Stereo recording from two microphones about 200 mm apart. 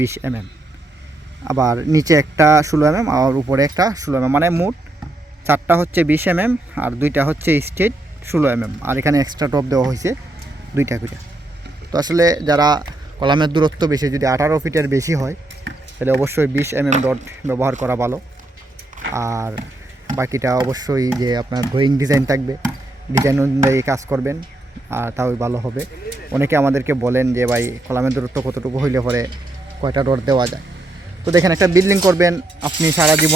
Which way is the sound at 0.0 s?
10° right (ahead or behind).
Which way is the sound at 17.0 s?
10° right (ahead or behind).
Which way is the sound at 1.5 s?
15° right (ahead or behind).